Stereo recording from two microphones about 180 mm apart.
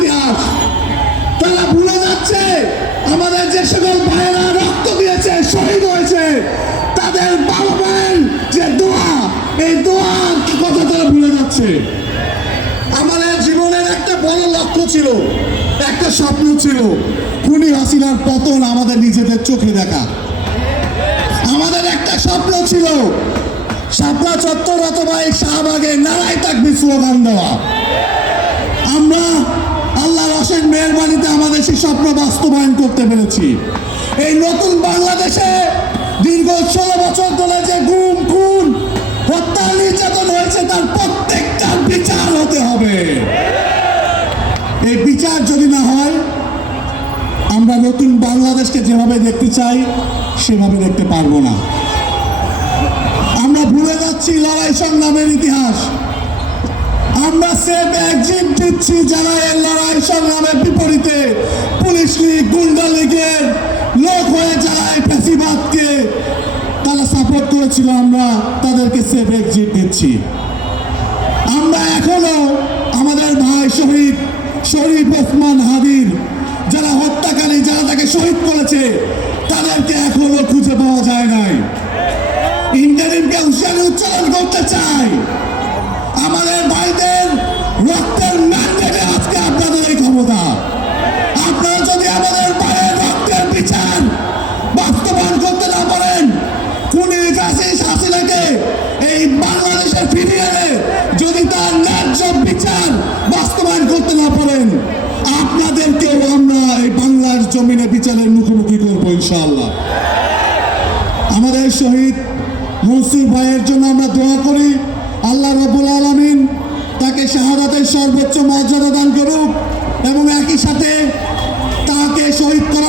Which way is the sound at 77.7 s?
45° left (ahead or behind).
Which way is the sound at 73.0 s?
45° right (ahead or behind).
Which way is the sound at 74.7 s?
45° right (ahead or behind).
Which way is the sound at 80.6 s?
45° left (ahead or behind).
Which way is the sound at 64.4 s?
40° right (ahead or behind).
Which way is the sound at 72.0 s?
45° right (ahead or behind).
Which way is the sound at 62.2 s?
40° right (ahead or behind).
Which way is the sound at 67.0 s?
45° right (ahead or behind).